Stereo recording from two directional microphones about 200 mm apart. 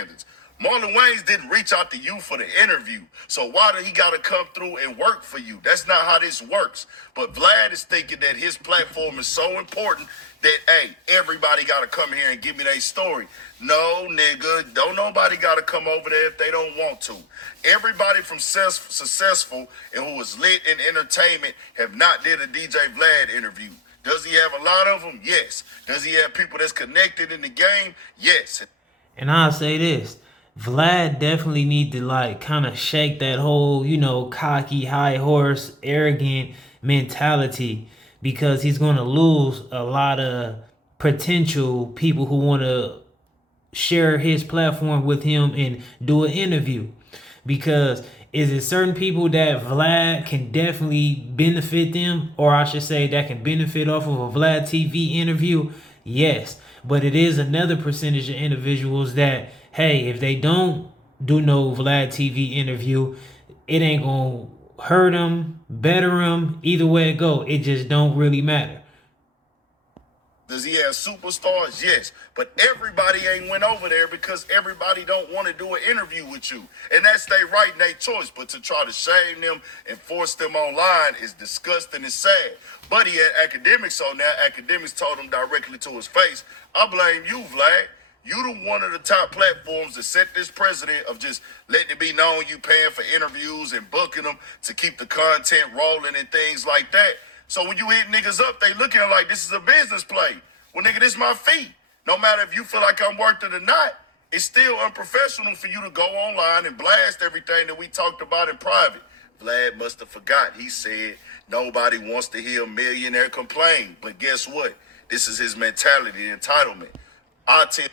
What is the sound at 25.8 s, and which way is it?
A man's voice, 20° left (ahead or behind).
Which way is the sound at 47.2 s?
Centre (ahead or behind).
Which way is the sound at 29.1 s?
Centre (ahead or behind).